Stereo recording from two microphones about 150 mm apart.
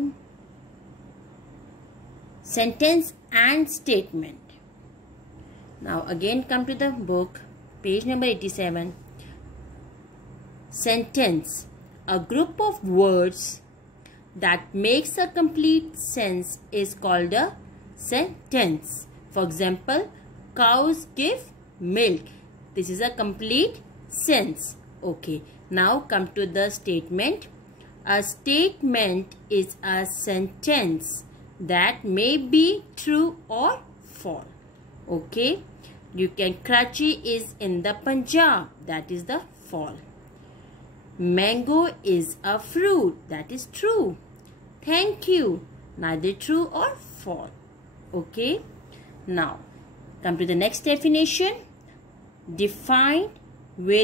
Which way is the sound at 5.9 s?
65° left (ahead or behind).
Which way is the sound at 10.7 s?
60° left (ahead or behind).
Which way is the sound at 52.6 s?
50° left (ahead or behind).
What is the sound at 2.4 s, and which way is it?
A woman's voice, 50° left (ahead or behind).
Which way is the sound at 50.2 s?
50° left (ahead or behind).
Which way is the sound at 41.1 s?
60° left (ahead or behind).